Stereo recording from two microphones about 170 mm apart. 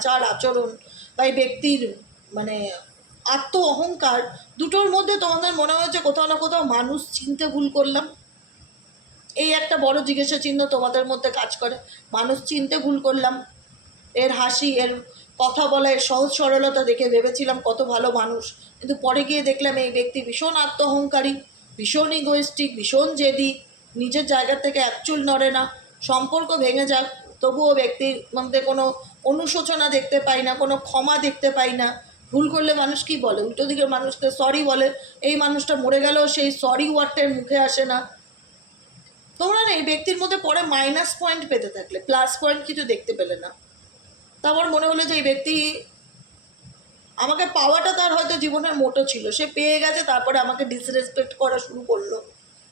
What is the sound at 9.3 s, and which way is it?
A woman's voice, 45° right (ahead or behind).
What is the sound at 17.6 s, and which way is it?
Speech, 45° right (ahead or behind).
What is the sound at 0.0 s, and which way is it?
A woman's voice, 45° right (ahead or behind).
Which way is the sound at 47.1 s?
45° right (ahead or behind).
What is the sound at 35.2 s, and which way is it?
A woman's voice, 45° right (ahead or behind).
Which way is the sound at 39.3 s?
45° right (ahead or behind).